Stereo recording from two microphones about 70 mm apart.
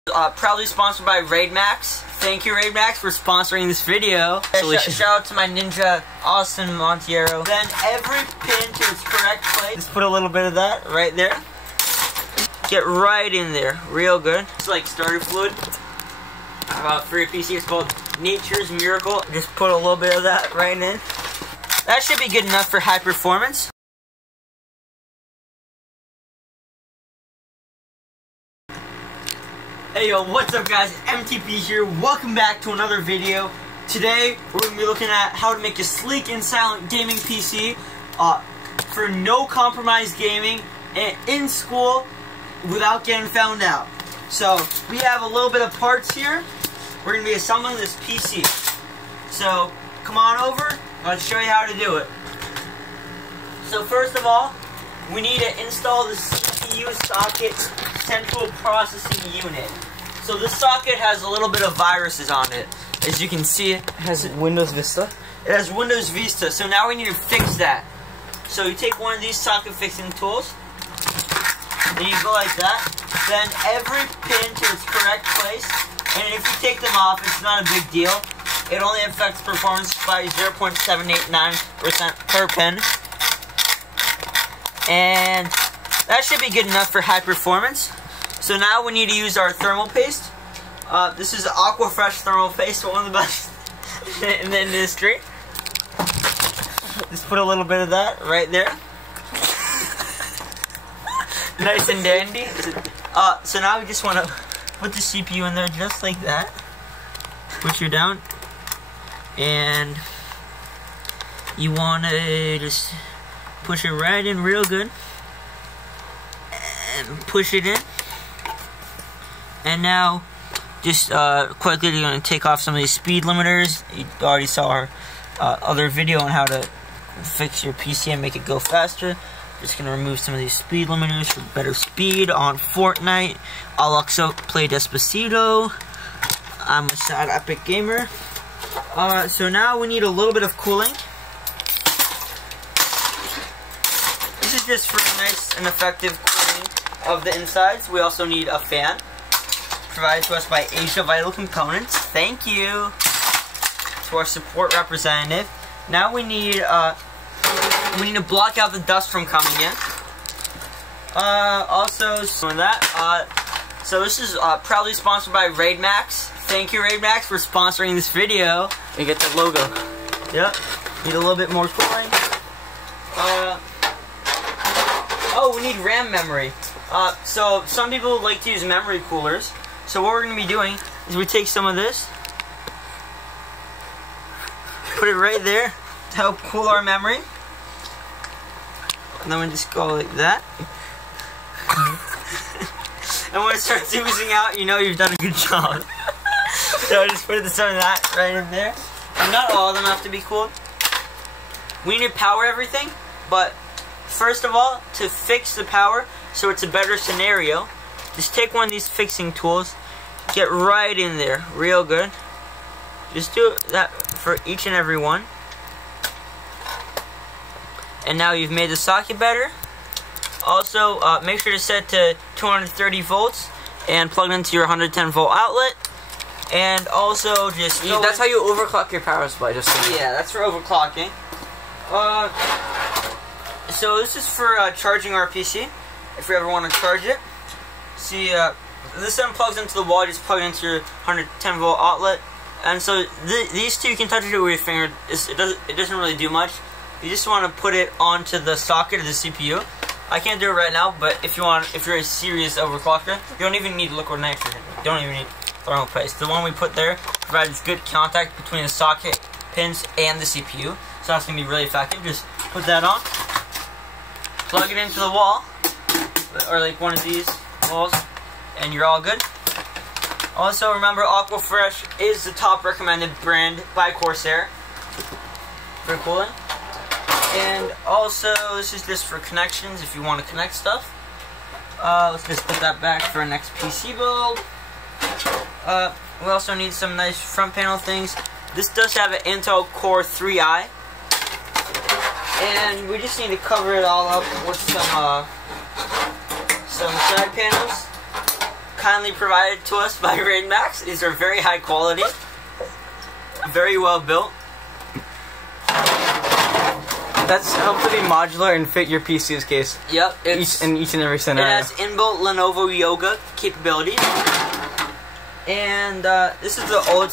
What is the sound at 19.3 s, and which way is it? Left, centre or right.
Speech, left.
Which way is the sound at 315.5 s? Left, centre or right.
Centre.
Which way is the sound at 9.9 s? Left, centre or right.
Centre.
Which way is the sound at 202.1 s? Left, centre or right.
Centre.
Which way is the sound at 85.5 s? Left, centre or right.
Centre.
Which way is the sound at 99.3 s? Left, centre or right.
Right.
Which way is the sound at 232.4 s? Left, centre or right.
Centre.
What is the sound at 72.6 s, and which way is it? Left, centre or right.
Speech, centre.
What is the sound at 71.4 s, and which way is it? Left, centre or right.
Coin, centre.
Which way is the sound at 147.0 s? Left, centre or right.
Centre.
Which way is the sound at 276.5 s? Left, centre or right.
Centre.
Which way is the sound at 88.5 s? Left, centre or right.
Centre.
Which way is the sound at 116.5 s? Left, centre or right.
Centre.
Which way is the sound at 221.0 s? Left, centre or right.
Centre.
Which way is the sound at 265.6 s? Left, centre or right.
Left.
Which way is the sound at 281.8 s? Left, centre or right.
Centre.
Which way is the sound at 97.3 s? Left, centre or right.
Centre.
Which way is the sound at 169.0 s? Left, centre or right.
Centre.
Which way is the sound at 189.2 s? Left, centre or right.
Centre.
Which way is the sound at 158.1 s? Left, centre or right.
Centre.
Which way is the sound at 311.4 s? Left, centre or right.
Centre.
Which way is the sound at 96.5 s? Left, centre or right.
Centre.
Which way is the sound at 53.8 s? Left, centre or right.
Centre.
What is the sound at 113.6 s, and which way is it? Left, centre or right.
Speech, centre.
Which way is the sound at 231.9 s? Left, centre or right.
Left.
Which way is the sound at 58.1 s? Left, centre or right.
Left.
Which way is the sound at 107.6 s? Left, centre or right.
Centre.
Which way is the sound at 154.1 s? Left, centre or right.
Centre.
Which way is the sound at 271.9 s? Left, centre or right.
Centre.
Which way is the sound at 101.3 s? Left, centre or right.
Right.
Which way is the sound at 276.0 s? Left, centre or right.
Left.